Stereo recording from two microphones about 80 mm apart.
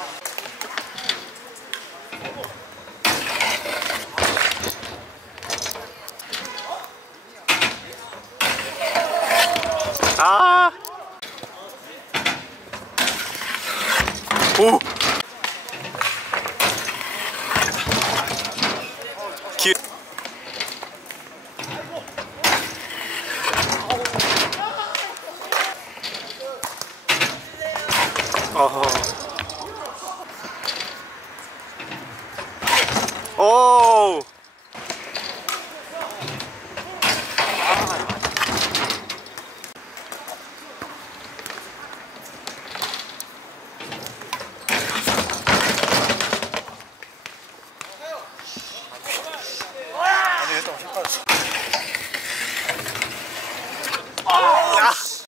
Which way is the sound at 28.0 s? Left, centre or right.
Centre.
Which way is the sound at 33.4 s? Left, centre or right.
Centre.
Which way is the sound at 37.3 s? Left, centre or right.
Centre.